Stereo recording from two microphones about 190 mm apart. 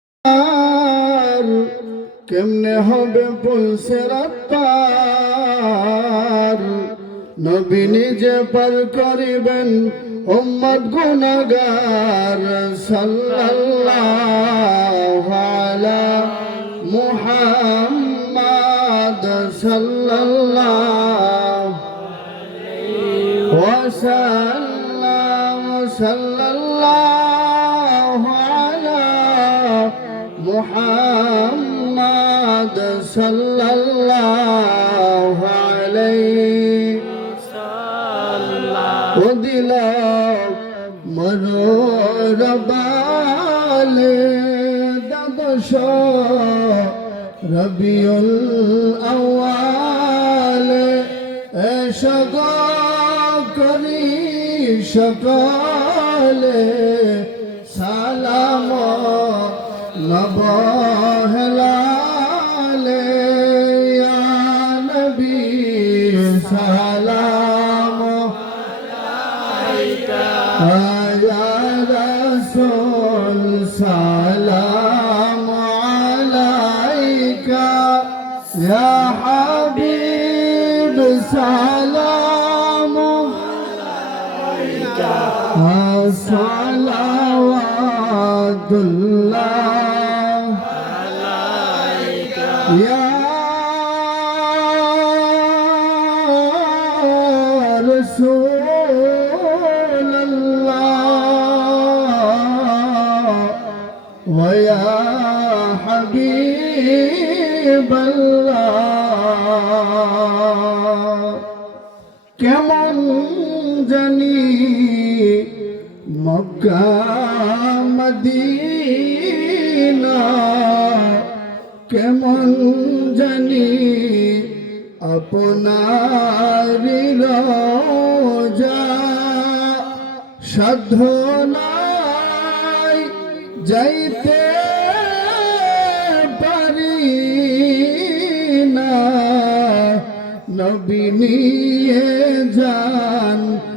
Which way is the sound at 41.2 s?
65° right (ahead or behind).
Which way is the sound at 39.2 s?
60° right (ahead or behind).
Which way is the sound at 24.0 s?
55° right (ahead or behind).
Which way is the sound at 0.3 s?
40° right (ahead or behind).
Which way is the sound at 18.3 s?
50° right (ahead or behind).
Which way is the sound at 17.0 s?
50° right (ahead or behind).